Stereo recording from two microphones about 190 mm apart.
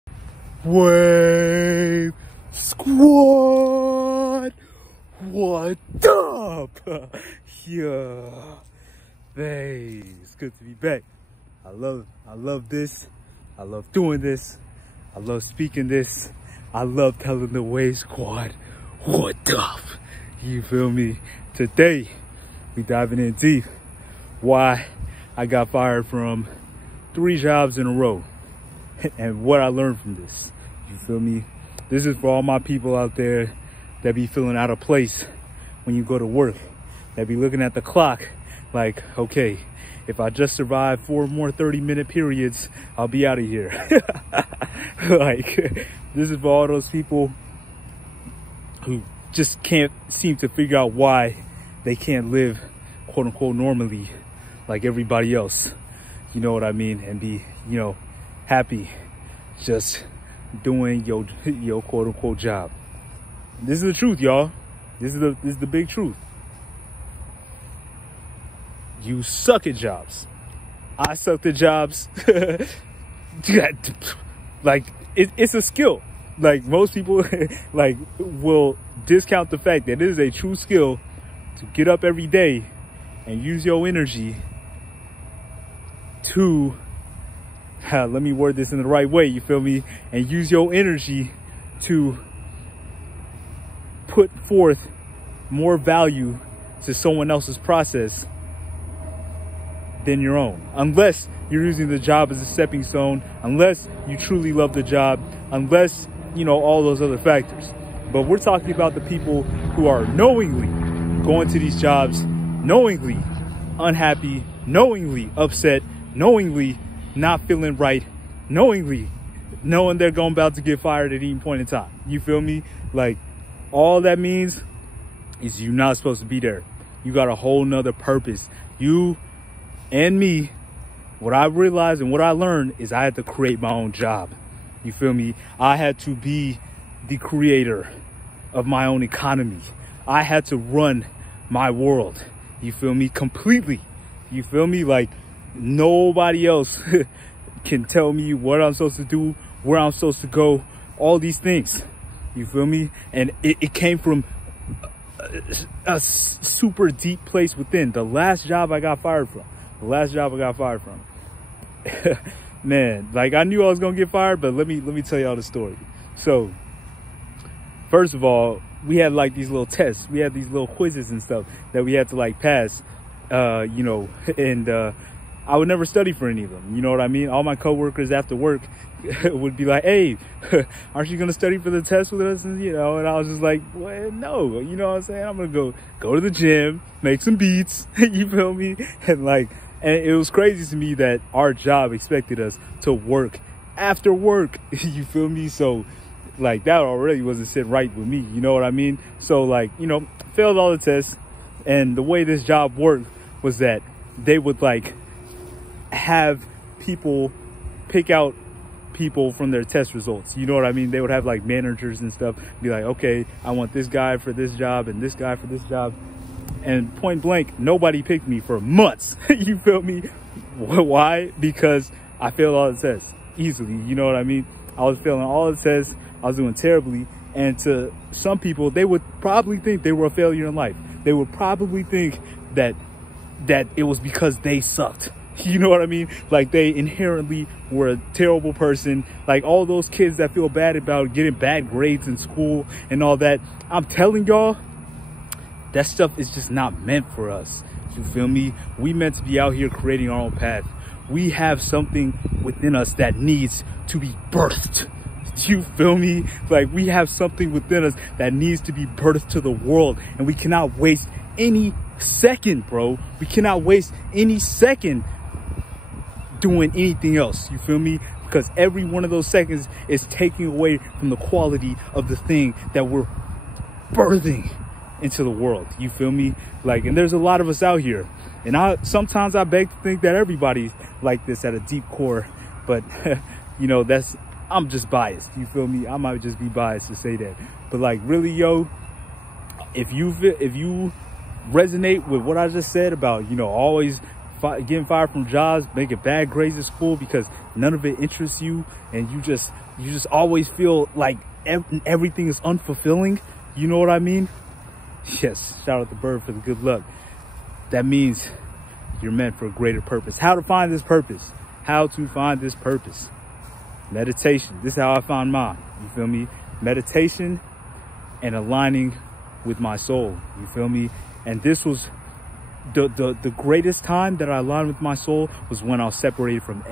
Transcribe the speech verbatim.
Wave Squad, what up? Yeah, hey, it's good to be back. I love, I love this. I love doing this. I love speaking this. I love telling the Wave Squad, what up? You feel me? Today, we diving in deep. Why I got fired from three jobs in a row and what I learned from this. You feel me? This is for all my people out there that be feeling out of place when you go to work, that be looking at the clock like, okay, if I just survive four more thirty minute periods, I'll be out of here. Like, this is for all those people who just can't seem to figure out why they can't live quote unquote normally like everybody else. You know what I mean? And be, you know, happy just doing your, your quote unquote job. This is the truth, y'all. This is the, this is the big truth. You suck at jobs. I sucked at jobs. Like, it, it's a skill. Like, most people like will discount the fact that it is a true skill to get up every day and use your energy to, uh, let me word this in the right way, you feel me? And use your energy to put forth more value to someone else's process than your own. Unless you're using the job as a stepping stone, unless you truly love the job, unless, you know, all those other factors. But we're talking about the people who are knowingly going to these jobs, knowingly unhappy, knowingly upset, knowingly not feeling right, knowingly knowing they're going about to get fired at any point in time. You feel me? Like, all that means is you're not supposed to be there. You got a whole nother purpose. You and me, what I realized and what I learned is I had to create my own job. You feel me? I had to be the creator of my own economy. I had to run my world. You feel me? Completely. You feel me? Like, nobody else can tell me what I'm supposed to do, where I'm supposed to go, all these things. You feel me? And it, it came from a, a super deep place within. The last job I got fired from. The last job I got fired from. Man, like, I knew I was gonna get fired, but let me let me tell y'all the story. So First of all, we had like these little tests. We had these little quizzes and stuff that we had to like pass, uh, you know, and uh, I would never study for any of them. You know what I mean? All my coworkers after work would be like, hey, aren't you going to study for the test with us? And, you know, and I was just like, well, no, you know what I'm saying? I'm going to go, go to the gym, make some beats, you feel me? And like, and it was crazy to me that our job expected us to work after work, you feel me? So like that already wasn't sitting right with me, you know what I mean? So like, you know, failed all the tests. And the way this job worked was that they would like have people pick out people from their test results, you know what I mean? They would have like managers and stuff be like, okay, I want this guy for this job and this guy for this job. And point blank, nobody picked me for months. You feel me? Why? Because I failed all the tests easily, you know what I mean? I was failing all the tests. I was doing terribly. And to some people, they would probably think they were a failure in life. They would probably think that that it was because they sucked. You know what I mean? Like they inherently were a terrible person. Like all those kids that feel bad about getting bad grades in school and all that. I'm telling y'all, that stuff is just not meant for us. You feel me? We meant to be out here creating our own path. We have something within us that needs to be birthed. You feel me? Like we have something within us that needs to be birthed to the world, and we cannot waste any second, bro. We cannot waste any second doing anything else. You feel me? Because every one of those seconds is taking away from the quality of the thing that we're birthing into the world. You feel me? Like, and there's a lot of us out here, and I sometimes I beg to think that everybody's like this at a deep core, but you know, that's, I'm just biased. You feel me? I might just be biased to say that, but like really, yo, if you if you resonate with what I just said about, you know, always fi getting fired from jobs, making bad grades at school because none of it interests you, and you just you just always feel like ev everything is unfulfilling, you know what I mean? Yes, shout out to Bird for the good luck. That means you're meant for a greater purpose. How to find this purpose? How to find this purpose? Meditation. This is how I found mine. You feel me? Meditation and aligning with my soul. You feel me? And this was the, the, the greatest time that I aligned with my soul was when I was separated from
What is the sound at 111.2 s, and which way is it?
Speech, 5° right (ahead or behind).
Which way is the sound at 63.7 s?
10° right (ahead or behind).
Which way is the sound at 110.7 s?
10° left (ahead or behind).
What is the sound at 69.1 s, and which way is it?
Speech, 5° right (ahead or behind).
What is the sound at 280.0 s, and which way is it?
Speech, 10° right (ahead or behind).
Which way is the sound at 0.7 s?
5° right (ahead or behind).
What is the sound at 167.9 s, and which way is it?
A man's voice, 10° right (ahead or behind).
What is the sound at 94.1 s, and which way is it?
Speech, 10° right (ahead or behind).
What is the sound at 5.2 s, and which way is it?
A man's voice, 10° right (ahead or behind).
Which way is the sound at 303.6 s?
10° right (ahead or behind).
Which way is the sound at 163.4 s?
10° right (ahead or behind).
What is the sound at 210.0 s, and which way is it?
Speech, 10° right (ahead or behind).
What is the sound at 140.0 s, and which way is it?
Speech, 10° right (ahead or behind).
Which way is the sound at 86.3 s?
10° right (ahead or behind).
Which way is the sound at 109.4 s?
5° left (ahead or behind).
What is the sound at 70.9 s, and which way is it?
Speech, 10° right (ahead or behind).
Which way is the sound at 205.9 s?
10° right (ahead or behind).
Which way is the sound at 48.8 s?
10° right (ahead or behind).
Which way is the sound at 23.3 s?
10° right (ahead or behind).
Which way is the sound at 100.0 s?
10° right (ahead or behind).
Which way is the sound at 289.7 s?
10° right (ahead or behind).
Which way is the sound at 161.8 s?
10° right (ahead or behind).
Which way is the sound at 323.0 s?
10° right (ahead or behind).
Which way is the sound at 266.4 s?
10° right (ahead or behind).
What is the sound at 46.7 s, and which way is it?
Speech, 10° right (ahead or behind).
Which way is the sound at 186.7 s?
10° right (ahead or behind).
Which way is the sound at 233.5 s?
10° right (ahead or behind).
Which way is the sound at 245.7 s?
5° right (ahead or behind).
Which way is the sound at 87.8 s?
10° right (ahead or behind).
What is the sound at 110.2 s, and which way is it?
Speech, 10° right (ahead or behind).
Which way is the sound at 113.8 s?
10° right (ahead or behind).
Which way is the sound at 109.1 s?
25° left (ahead or behind).